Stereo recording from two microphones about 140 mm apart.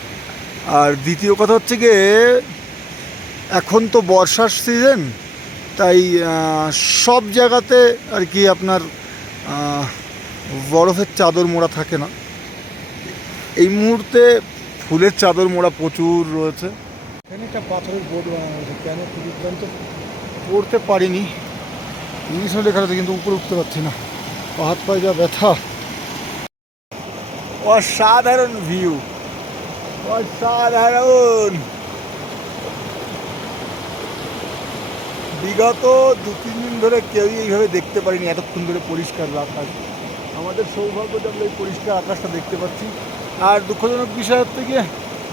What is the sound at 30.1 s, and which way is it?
Speech, 25° right (ahead or behind).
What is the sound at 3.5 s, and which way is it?
Speech, 25° left (ahead or behind).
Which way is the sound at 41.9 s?
25° right (ahead or behind).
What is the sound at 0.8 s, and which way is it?
Speech, 15° left (ahead or behind).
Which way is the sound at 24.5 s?
35° left (ahead or behind).